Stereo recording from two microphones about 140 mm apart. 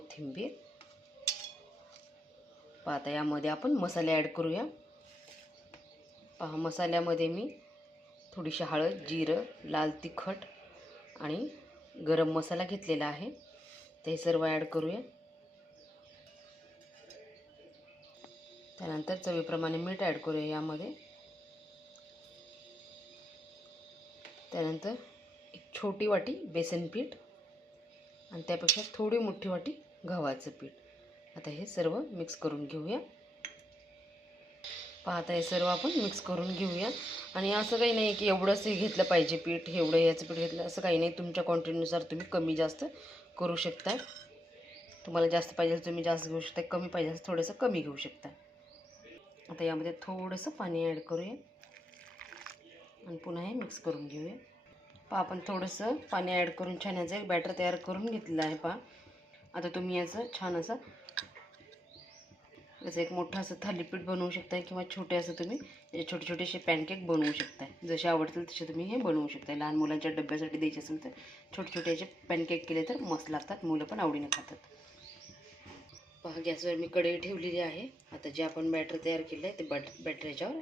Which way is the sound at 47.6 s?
Centre (ahead or behind).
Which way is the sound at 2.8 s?
5° left (ahead or behind).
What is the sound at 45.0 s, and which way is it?
A woman's voice, centre (ahead or behind).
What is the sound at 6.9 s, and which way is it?
Speech, 10° left (ahead or behind).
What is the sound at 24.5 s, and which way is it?
Speech, 25° left (ahead or behind).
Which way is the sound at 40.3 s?
Centre (ahead or behind).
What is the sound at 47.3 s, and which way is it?
A woman's voice, 10° right (ahead or behind).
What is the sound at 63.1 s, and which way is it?
Speech, 5° left (ahead or behind).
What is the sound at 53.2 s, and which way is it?
Speech, 5° left (ahead or behind).